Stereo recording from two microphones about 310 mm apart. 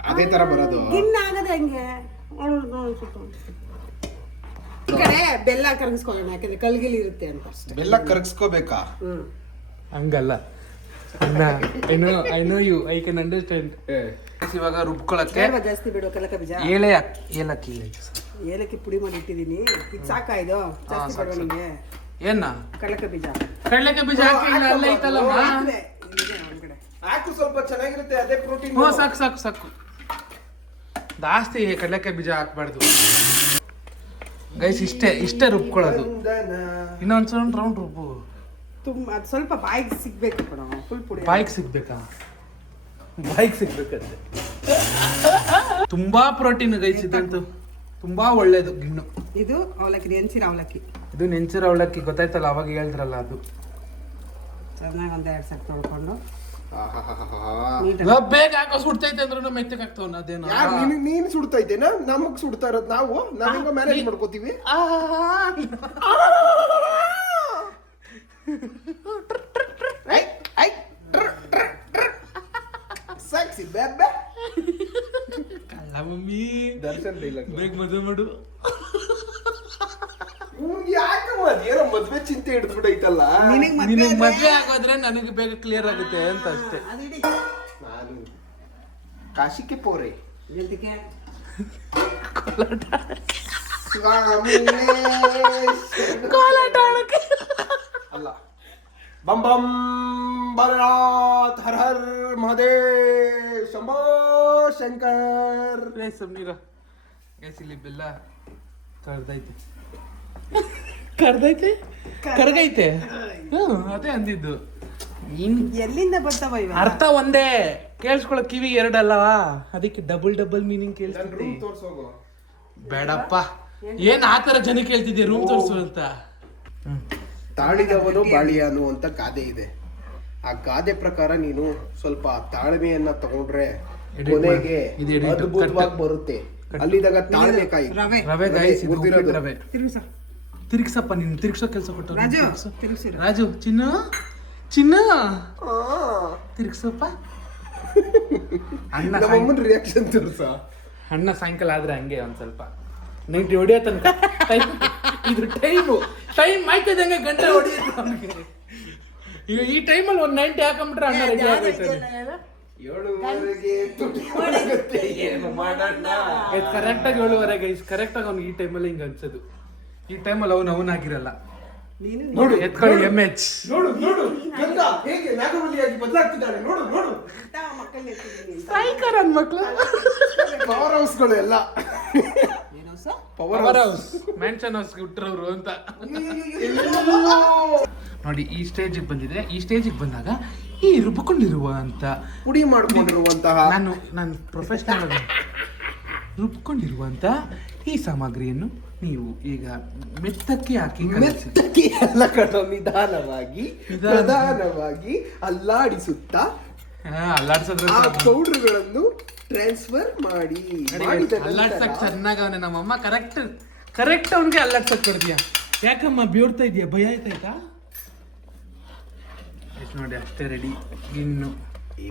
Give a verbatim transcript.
ಅದೇ ತರ ಬರೋದು. ಗಿನ್ನ ಆಗದ ಹಂಗೆ ಈ ಕಡೆ ಬೆಲ್ಲ ಕರಗಿಸ್ಕೊಳ್ಳೋಣ, ಯಾಕಂದ್ರೆ ಕಲ್ಗಿಲಿ ಇರುತ್ತೆ ಅಂತ ಅಷ್ಟೇ. ಬೆಲ್ಲ ಕರಗಿಸ್ಕೋಬೇಕಾ? ಹ್ಮ್ ಹಂಗಲ್ಲ. I know I know you I can understand. ಇವಾಗ ರುಬ್ಕೊಳ್ಳಕ್ಕೆ ಜಾಸ್ತಿ ಬಿಡೋಕಲ್ಲ ಬೀಜ. ಏಲೆ ಏಲಕ್ಕಿ ಏಲಕ್ಕಿ ಪುಡಿ ಮಾಡಿ ಇಟ್ಟಿದ್ದೀನಿ. ಇದು ಸಾಕಾ? ಇದು ಜಾಸ್ತಿ ಬೇಡ ನಿಮಗೆ? ಏನ ಕಡಲೆಕಾಯಿ ಬೀಜ ಕಡಲೆಕಾಯಿ ಬೀಜ ಹಾಕಿಲ್ಲ ಅಲ್ಲ ಐತಲ್ಲಮ್ಮ. ಹಾಕು ಸ್ವಲ್ಪ ಚೆನ್ನಾಗಿರುತ್ತೆ, ಅದೇ ಪ್ರೋಟೀನ್. ಹೋ ಸಾಕು ಸಾಕು ಸಾಕು, ಜಾಸ್ತಿ ಕಡಲೆಕಾಯಿ ಬೀಜ ಹಾಕ್ಬಾರ್ದು ಗೈಸ್. ಇಷ್ಟೇ ಇಷ್ಟೇ ರುಬ್ಕೊಳ್ಳೋದು. ಇನ್ನೊಂದು ಸೌಂಡ್ ರೌಂಡ್ ರುಬ್ಬು. ತುಂಬ ಅದು ಸ್ವಲ್ಪ ಬಾಯಿಗೆ ಸಿಗ್ಬೇಕು ಕಣ. ಫುಲ್ ಪುಡಿ ಬಾಯಿಗೆ ಸಿಗ್ಬೇಕಾ? ಬಾಯಿಗೆ ಸಿಗ್ಬೇಕಂತೆ. ತುಂಬಾ ಪ್ರೋಟೀನ್ ಗೈಸ್ ಇದಂತೂ, ತುಂಬಾ ಒಳ್ಳೇದು ಗಿಣ್ಣು. ಇದು ಅವಲಕ್ಕಿ, ನೆನ್ಸಿರ ಅವಲಕ್ಕಿ. ಇದು ನೆನ್ಸಿರ ಅವಲಕ್ಕಿ ಗೊತ್ತಾಯ್ತಲ್ಲ, ಅವಾಗ ಹೇಳಿದ್ರಲ್ಲ ಅದು. ಚೆನ್ನಾಗಿ ಒಂದೆರಡು ಸೆಟ್ ತೊಳ್ಕೊಂಡು ಬೇಗ ಹಾಕೋ. ಸುಡ್ತೈತೆ ಅಂದ್ರೆ ನಮ್ಮ ಮೆತ್ತಗೆ ಆಗ್ತಾವ. ಅದೇನೋ ನೀನು ಸುಡ್ತೈತೇನ? ನಮಗ್ ಸುಡ್ತಾ ಇರೋದು ನಾವು ನಾವ್ ಮ್ಯಾನೇಜ್ ಮಾಡ್ಕೋತೀವಿ. ಸಾಕ್ಸಿ ಬೇಬೆ ಕಳ್ಳ ಮಮ್ಮಿ. ದರ್ಶನ್ ಬೇಗ ಮದುವೆ ಮಾಡು. ಏನೋ ಮದ್ವೆ ಚಿಂತೆ ಹಿಡಿದ್ಬಿಟ್ಟೈತಲ್ಲ. ನಿನಗೆ ಮದ್ವೆ ಆಗೋದ್ರೆ ನನಗೆ ಬೇಗ ಕ್ಲಿಯರ್ ಆಗುತ್ತೆ ಅಂತ ಅಷ್ಟೇ. ನಾನು ಕಾಶಿಗೆ ಪೋರೆ ಅಲ್ಲ. ಬಂ ಬಂ ಭರನಾಥ್ ಹರ ಹರ್ ಮಹದೇವ್ ಶಂಭೋ ಶಂಕರ್. ಸಮೀರ ಇಲ್ಲಿ ಬೆಲ್ಲ ಕರ್ದೈತೆ ಕರ್ದೈತೆ ಕರ್ಗೈತೆ. ಹ್ಮ್ ಅದೇ ಅಂದಿದ್ದು. ಎಲ್ಲಿಂದ ಬರ್ತಾವ ಇವ? ಅರ್ಥ ಒಂದೇ, ಕೇಳಿಸ್ಕೊಳ್ಳೋ ಕಿವಿ ಎರಡಲ್ಲವಾ, ಅದಕ್ಕೆ ಡಬಲ್ ಡಬಲ್ ಮೀನಿಂಗ್ ಕೇಳಿಸ್ತೈತೆ. ಬೇಡಪ್ಪ, ಏನ್ ಆತರ ಜನ ಕೇಳ್ತಿದ್ದೆ ರೂಮ್ ತೋರ್ಸು ಅಂತ. ತಾಳಿದವನು ಬಾಳಿಯಾನು ಅಂತ ಗಾದೆ ಇದೆ. ಆ ಗಾದೆ ಪ್ರಕಾರ ನೀನು ಸ್ವಲ್ಪ ತಾಳ್ಮೆಯನ್ನ ತಗೊಂಡ್ರೆ ಕೊನೆಗೆ ಅದ್ಭುತವಾಗಿ ಬರುತ್ತೆ. ಅಲ್ಲಿದಾಗ ತಾಳ್ಮೆ ಕಾಯಿ ರವೆ ಗಾಯಿಸಿ ರವೆ ತಿರ್ಗ್ಸಪ್ಪ. ನೀನು ತಿರ್ಗ್ಸೋ ಕೆಲಸ ಕೊಟ್ಟು ರಾಜು. ಚಿನ್ನ ಚಿನ್ನ ತಿರ್ಗ್ಸಪ್ಪ. ಅಣ್ಣ ರಿಯಾಕ್ಷನ್ ತೋರ್ಸ. ಅಣ್ಣ ಸಾಯಂಕಾಲ ಆದ್ರೆ ಹಂಗೆ ಒಂದ್ ಸ್ವಲ್ಪ ನೈಟ್ ಹೊಡಿಯೋ ತನಕ ಇದು ಟೈಮು ಟೈಮ್ ಆಯ್ತದಂಗೆ ಗಂಟೆ ಹೊಡಿಯುತ್ತೆ. ಈಗ ಈ ಟೈಮಲ್ಲಿ ಒಂದ್ ನೈಂಟಿ ಹಾಕೊಂಡ್ಬಿಟ್ರೆ ಅಣ್ಣ ರೆಡಿ ಆಗೋಯ್ತಾರೆ. ಕರೆಕ್ಟಾಗಿ ಏಳುವರೆಗೆ ಕರೆಕ್ಟಾಗಿ ಅವ್ನು ಈ ಟೈಮಲ್ಲಿ ಹಿಂಗೆ ಅನ್ಸೋದು. ಈ ಟೈಮಲ್ಲಿ ಅವನು ಅವನಾಗಿರಲ್ಲ. ನೋಡು ಎತ್ಕೊಳ್ಳಿ ಎಮ್ ಎಚ್. ನೋಡು ನೋಡು ಹೇಗೆ ನಾಗವಲ್ಲಿಯಾಗಿ ಬದಲಾಗ್ತಿದ್ದಾಳೆ. ನೋಡು ನೋಡು ಸಾಯ್ಕರ್ ಮಕ್ಕಳು. ಪವರ್ ಹೌಸ್ಗಳು ಎಲ್ಲ ಪವರ್ ಹೌಸ್ ಮ್ಯಾನ್ಷನ್ ಹೌಸ್ ಹುಟ್ಟರವ್ರು ಅಂತ ನೋಡಿ. ಈ ಸ್ಟೇಜಿಗೆ ಬಂದಿದೆ. ಈ ಸ್ಟೇಜಿಗೆ ಬಂದಾಗ ಈ ರುಬ್ಕೊಂಡಿರುವ ಅಂತ ಪುಡಿ ಮಾಡ್ಕೊಂಡಿರುವಂತಹ ನಾನು ನಾನು ಪ್ರೊಫೆಷನಲ್ ರುಬ್ಕೊಂಡಿರುವಂತ ಈ ಸಾಮಗ್ರಿಯನ್ನು ನೀವು ಈಗ ಮೆತ್ತಕ್ಕೆ ಹಾಕಿ ಮೆತ್ತಕ್ಕೆ ಎಲ್ಲ ಕಡೆ ನಿಧಾನವಾಗಿ ನಿಧಾನವಾಗಿ ಅಲ್ಲಾಡಿಸುತ್ತಾ ಪೌಡರ್ಗಳನ್ನು ಟ್ರಾನ್ಸ್ಫರ್ ಮಾಡಿ. ಅಲ್ಲಾಡ್ಸಕ್ ಚೆನ್ನಾಗವನೆ ನಮ್ಮಮ್ಮ. ಕರೆಕ್ಟ್ ಕರೆಕ್ಟ್ ಅವನಿಗೆ ಅಲ್ಲಾಡ್ಸಕ್ ಬರ್ತೀಯ. ಯಾಕಮ್ಮ ಬೇಡ್ತಾ ಇದೀಯ? ಭಯ ಆಯ್ತಾಯ್ತಾ? ನೋಡಿ ಅಷ್ಟೇ ರೆಡಿ ಗಿಣ್ಣು.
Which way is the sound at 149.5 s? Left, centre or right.
Left.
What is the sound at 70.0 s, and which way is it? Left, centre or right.
Dog, left.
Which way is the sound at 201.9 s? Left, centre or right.
Centre.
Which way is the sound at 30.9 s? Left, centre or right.
Centre.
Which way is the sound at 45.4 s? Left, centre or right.
Centre.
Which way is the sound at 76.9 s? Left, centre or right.
Left.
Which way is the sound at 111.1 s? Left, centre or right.
Right.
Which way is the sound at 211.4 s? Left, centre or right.
Centre.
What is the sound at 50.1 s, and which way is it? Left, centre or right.
A woman's voice, right.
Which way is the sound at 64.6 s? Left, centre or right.
Centre.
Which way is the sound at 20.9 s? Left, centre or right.
Centre.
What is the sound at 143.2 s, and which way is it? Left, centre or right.
A man's voice, centre.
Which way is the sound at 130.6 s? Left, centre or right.
Left.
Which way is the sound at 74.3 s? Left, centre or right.
Centre.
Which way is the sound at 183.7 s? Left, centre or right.
Centre.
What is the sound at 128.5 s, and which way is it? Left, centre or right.
A man's voice, left.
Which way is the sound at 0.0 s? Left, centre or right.
Right.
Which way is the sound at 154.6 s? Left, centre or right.
Left.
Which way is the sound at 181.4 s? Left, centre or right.
Left.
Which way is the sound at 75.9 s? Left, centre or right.
Left.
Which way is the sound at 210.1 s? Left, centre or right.
Centre.